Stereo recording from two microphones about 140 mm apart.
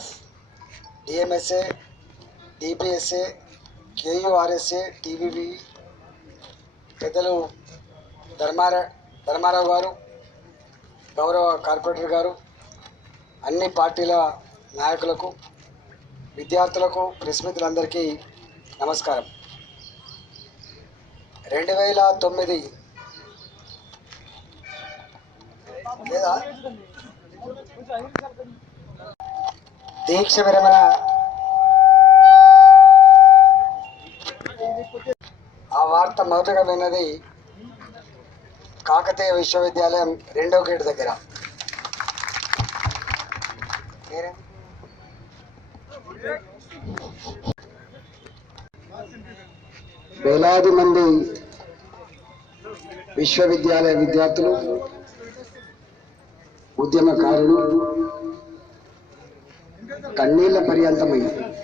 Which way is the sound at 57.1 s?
25° right (ahead or behind).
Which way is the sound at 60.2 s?
25° right (ahead or behind).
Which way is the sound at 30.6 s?
45° left (ahead or behind).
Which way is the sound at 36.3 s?
10° left (ahead or behind).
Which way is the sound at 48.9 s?
90° right.